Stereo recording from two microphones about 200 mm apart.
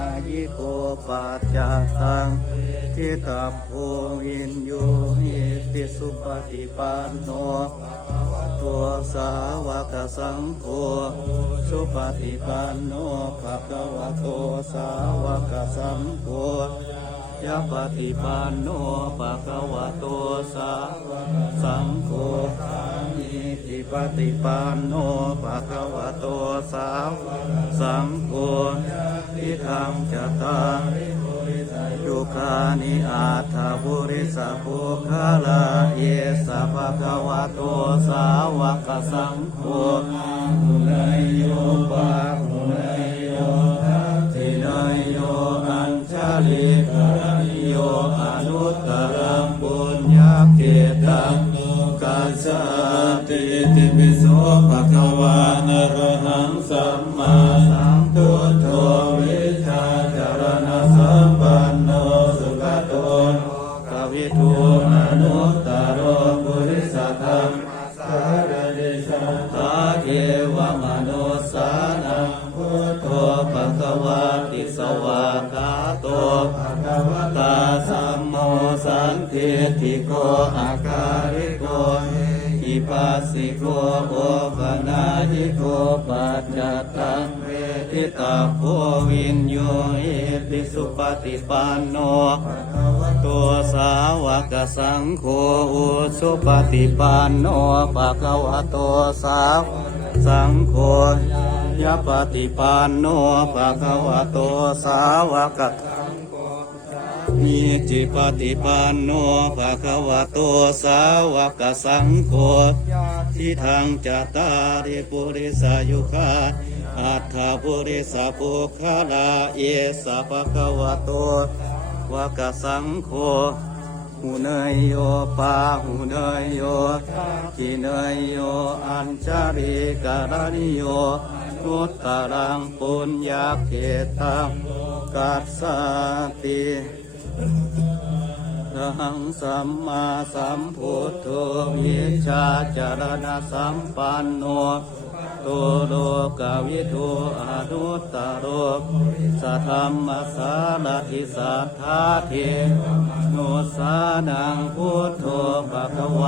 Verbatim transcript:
ยิโกปัจจตังทิตัพโพวินโยหิติสุปฏิปันโนตัวสาวกสังโฆสุปฏิปันโนภะคะวะโตสาวกสังโฆยะปฏิปันโนภะคะวะโตสาวกสังโฆอิติปฏิปันโนภะคะวะโตสาวกสังโฆทิทังจตายุคานิอาถาบุริสปุคาลาเยสะภะคะวะโตสาวกสังโฆมุนัยโยปะมุนัยโยทัตถินัยโยอัญชลิกะโยอนุตตรังปุญญเกตังกัสสติติปิโสภะคะวะอะระหังสัมมาสัมพุทโธวิชาจารณะสัมปันโนสุขโตกวิทูอนุตตโรปุริสธรรมสารติสัทธาเทวมนุสสานังพุทโธภะคะวะติสวากขาโตภะคะวะตาสัมโมสันติติโกอาการิโกอิปัสสิโกโอปนายิโกปัจจตังเวทิตาโพวินโยหิติสุปฏิปันโนตัวสาวกสังโฆอุสุปฏิปันโนภะคะวะโตสาวกสังโฆยะปฏิปันโนภะคะวะโตสาวกมีจิปฏิปันโนภะคะวะโตสาวกสังโฆทิทังจตาริปุริสายุคาอัฏฐปุริสปุคาลาเยสะภะคะวะโตวะกสังโฆหุเนยโยปาหุเนยโยกิเนยโยอัญชริกะระนิโยนุตตรังปุญญเกตังกัสสติหังสัมมาสัมพุทโธวิชาจารณะสัมปันโนโตโลกวิทูอนุตตโรสัทธัมมัสสานาทิสัทธาเทโนสานังพุทโธภะคะวะ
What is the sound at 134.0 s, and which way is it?
Mantra, 20° left (ahead or behind).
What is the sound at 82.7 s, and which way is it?
Mantra, 35° left (ahead or behind).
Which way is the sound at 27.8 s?
5° left (ahead or behind).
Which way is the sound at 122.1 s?
5° right (ahead or behind).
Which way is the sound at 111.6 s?
40° right (ahead or behind).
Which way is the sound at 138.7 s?
20° left (ahead or behind).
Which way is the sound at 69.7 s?
30° left (ahead or behind).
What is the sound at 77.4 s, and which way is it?
Mantra, 40° left (ahead or behind).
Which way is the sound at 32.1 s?
15° left (ahead or behind).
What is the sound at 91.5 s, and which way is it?
Mantra, 35° left (ahead or behind).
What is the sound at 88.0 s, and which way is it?
Mantra, 30° left (ahead or behind).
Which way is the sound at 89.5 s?
35° left (ahead or behind).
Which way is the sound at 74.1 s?
30° left (ahead or behind).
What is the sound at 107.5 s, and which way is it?
Mantra, 25° right (ahead or behind).